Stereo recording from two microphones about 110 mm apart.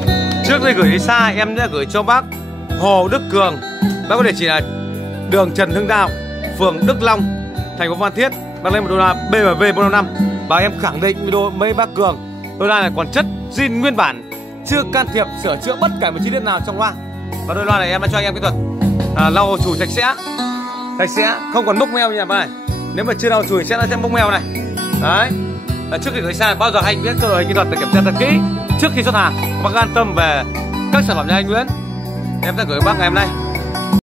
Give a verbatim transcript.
Trước đây gửi xa em đã gửi cho bác Hồ Đức Cường. Bác có địa chỉ là đường Trần Hưng Đạo, phường Đức Long, thành phố Phan Thiết. Bác lấy một đô la B M W Polo năm. Và em khẳng định với đôi mấy bác Cường, đôi loa này còn chất zin nguyên bản, chưa can thiệp sửa chữa bất kể một chi tiết nào trong loa. Và đôi loa này em đã cho anh em kỹ thuật à, lau chùi sạch sẽ, sạch sẽ, không còn mốc meo như này này. Nếu mà chưa lau chùi sẽ nó sẽ mốc meo này. Đấy. À, trước khi gửi xa bao giờ anh biết cơ đội kỹ thuật để kiểm tra thật kỹ trước khi xuất hàng. Bác an tâm về các sản phẩm nhà anh Nguyễn. Em sẽ gửi bác ngày hôm nay.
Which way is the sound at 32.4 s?
5° left (ahead or behind).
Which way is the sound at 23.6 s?
10° left (ahead or behind).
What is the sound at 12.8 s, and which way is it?
Speech, 5° right (ahead or behind).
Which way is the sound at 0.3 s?
5° left (ahead or behind).